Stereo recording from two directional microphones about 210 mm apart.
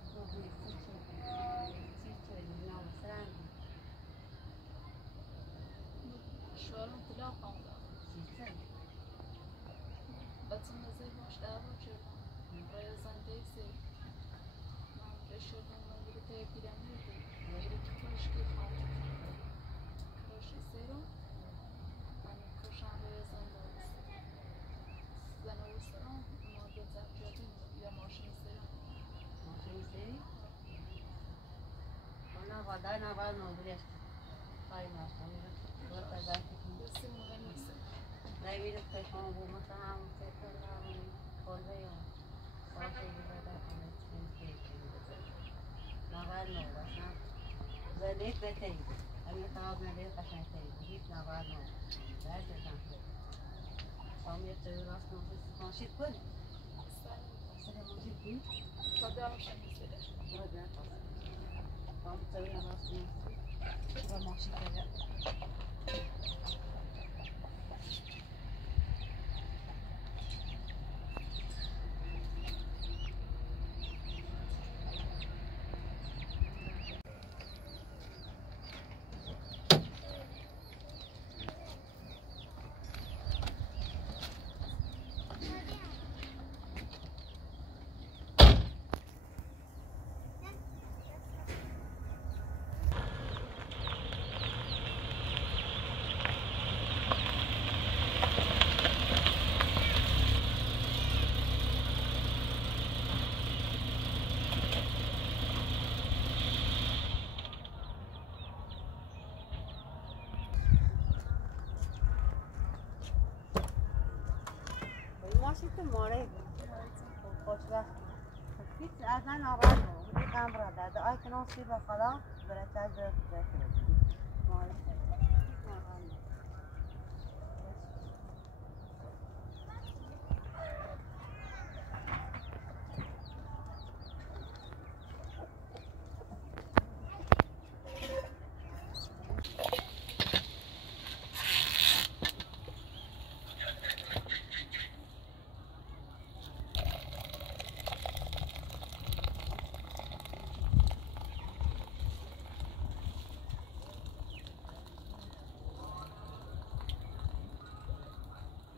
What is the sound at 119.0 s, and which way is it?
Speech, 15° left (ahead or behind).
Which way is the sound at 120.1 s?
10° right (ahead or behind).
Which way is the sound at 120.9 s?
10° left (ahead or behind).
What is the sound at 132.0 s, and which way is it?
Chicken, 25° right (ahead or behind).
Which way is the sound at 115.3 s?
20° left (ahead or behind).